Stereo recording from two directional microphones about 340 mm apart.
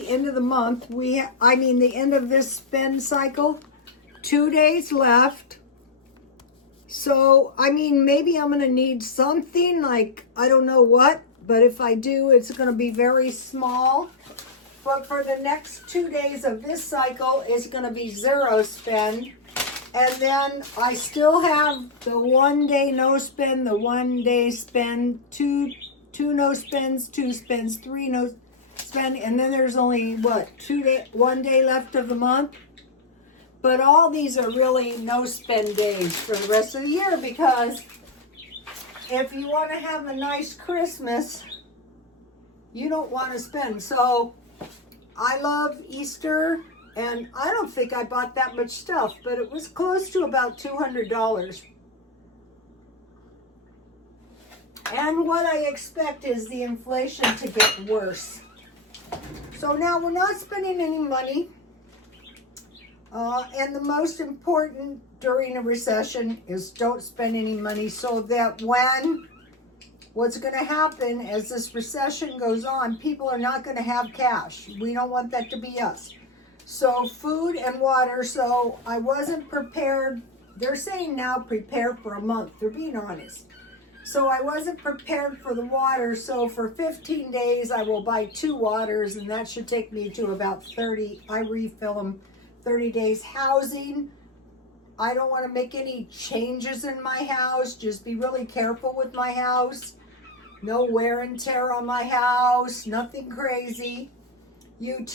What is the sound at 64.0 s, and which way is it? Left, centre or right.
Speech, centre.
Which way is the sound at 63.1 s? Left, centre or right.
Centre.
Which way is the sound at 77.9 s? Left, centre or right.
Centre.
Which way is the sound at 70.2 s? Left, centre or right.
Centre.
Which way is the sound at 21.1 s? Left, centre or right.
Centre.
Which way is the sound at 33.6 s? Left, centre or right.
Left.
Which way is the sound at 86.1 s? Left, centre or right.
Centre.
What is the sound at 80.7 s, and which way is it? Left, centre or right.
Speech, centre.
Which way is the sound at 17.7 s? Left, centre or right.
Centre.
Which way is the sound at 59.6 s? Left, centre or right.
Centre.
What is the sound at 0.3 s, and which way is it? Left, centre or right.
A woman's voice, centre.